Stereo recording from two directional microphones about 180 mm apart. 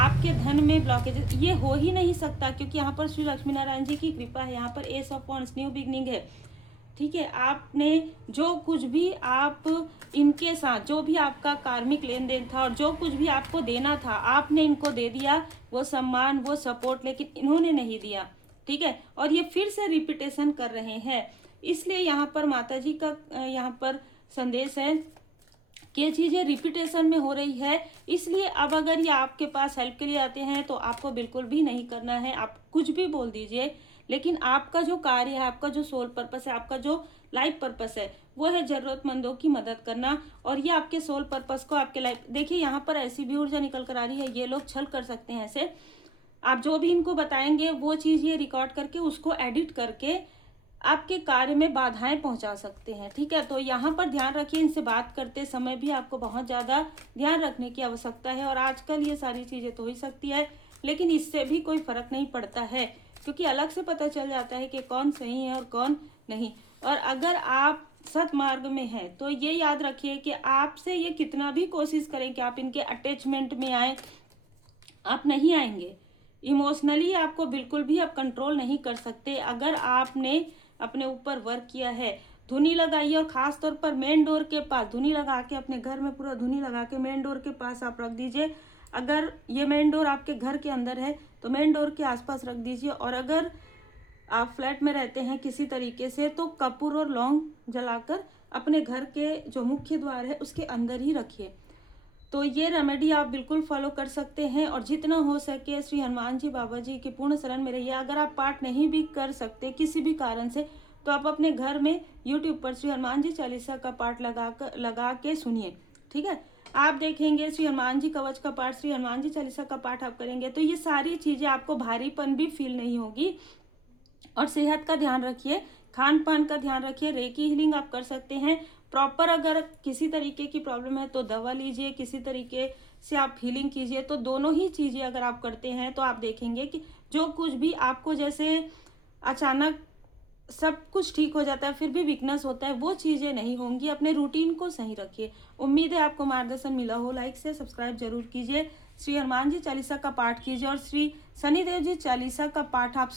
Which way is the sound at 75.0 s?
30° right (ahead or behind).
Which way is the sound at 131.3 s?
25° right (ahead or behind).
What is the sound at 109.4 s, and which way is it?
A woman's voice, 15° right (ahead or behind).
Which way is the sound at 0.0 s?
30° right (ahead or behind).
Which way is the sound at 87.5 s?
15° right (ahead or behind).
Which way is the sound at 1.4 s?
30° right (ahead or behind).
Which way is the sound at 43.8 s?
20° right (ahead or behind).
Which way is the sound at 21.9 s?
30° right (ahead or behind).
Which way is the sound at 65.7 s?
25° right (ahead or behind).